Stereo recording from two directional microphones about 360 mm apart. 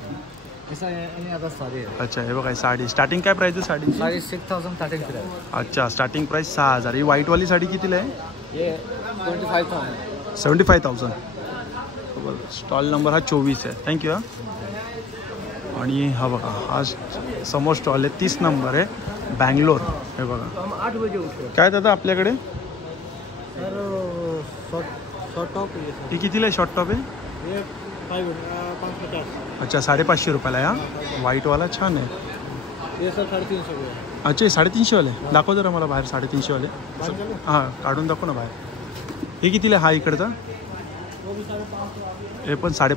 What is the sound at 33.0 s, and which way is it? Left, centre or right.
Speech, left.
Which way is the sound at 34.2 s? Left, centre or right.
Centre.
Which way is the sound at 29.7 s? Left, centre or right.
Centre.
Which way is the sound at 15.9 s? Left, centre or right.
Centre.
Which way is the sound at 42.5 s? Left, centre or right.
Centre.